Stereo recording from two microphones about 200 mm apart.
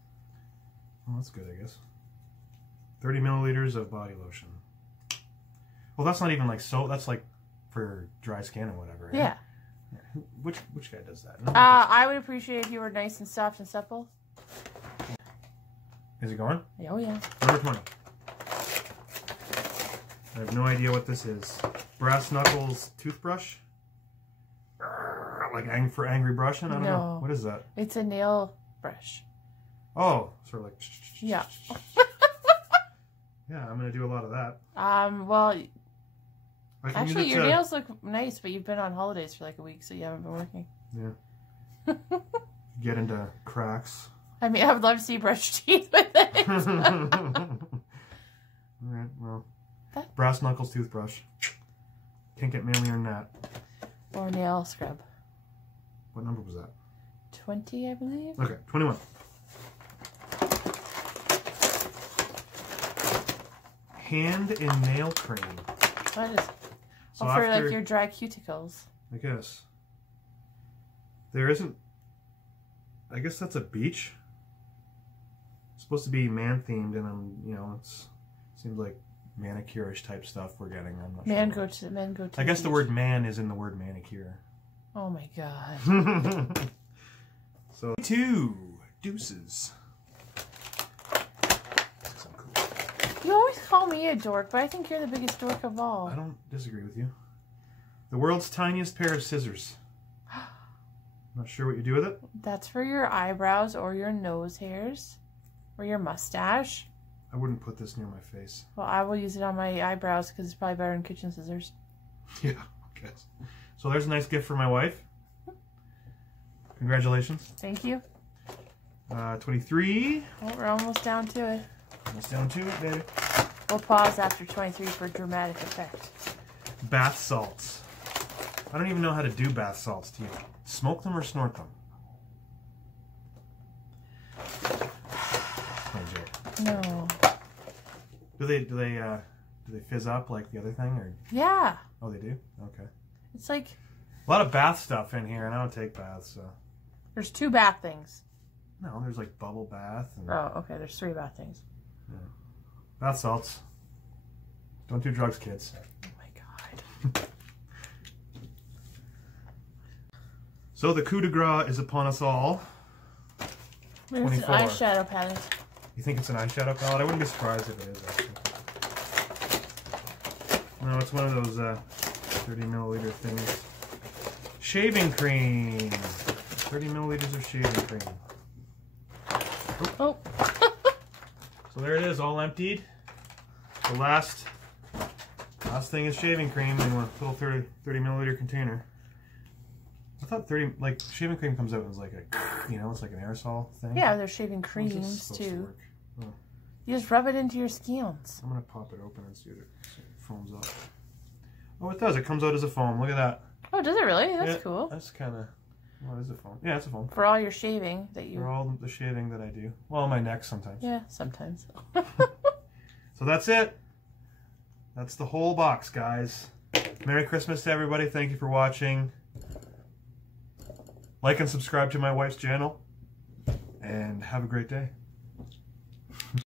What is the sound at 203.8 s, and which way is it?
A woman's voice, 15° left (ahead or behind).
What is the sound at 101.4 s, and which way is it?
Speech, 5° left (ahead or behind).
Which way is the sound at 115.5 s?
10° left (ahead or behind).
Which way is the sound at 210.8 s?
15° left (ahead or behind).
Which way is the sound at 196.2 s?
10° left (ahead or behind).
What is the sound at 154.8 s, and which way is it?
Speech, 10° left (ahead or behind).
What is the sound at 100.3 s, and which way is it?
Gasp, 15° left (ahead or behind).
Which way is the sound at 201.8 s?
Centre (ahead or behind).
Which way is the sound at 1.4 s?
5° left (ahead or behind).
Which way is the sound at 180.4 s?
20° left (ahead or behind).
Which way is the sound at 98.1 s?
5° left (ahead or behind).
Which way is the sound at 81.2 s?
20° left (ahead or behind).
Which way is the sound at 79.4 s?
5° left (ahead or behind).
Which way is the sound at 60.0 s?
15° left (ahead or behind).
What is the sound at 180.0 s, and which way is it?
Speech, 20° left (ahead or behind).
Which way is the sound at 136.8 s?
10° left (ahead or behind).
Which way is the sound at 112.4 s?
5° left (ahead or behind).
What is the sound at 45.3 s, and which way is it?
Speech, 20° left (ahead or behind).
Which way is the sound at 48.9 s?
15° left (ahead or behind).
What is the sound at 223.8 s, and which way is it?
Speech, 5° left (ahead or behind).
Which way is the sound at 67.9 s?
20° left (ahead or behind).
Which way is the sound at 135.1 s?
10° left (ahead or behind).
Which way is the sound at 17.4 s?
10° left (ahead or behind).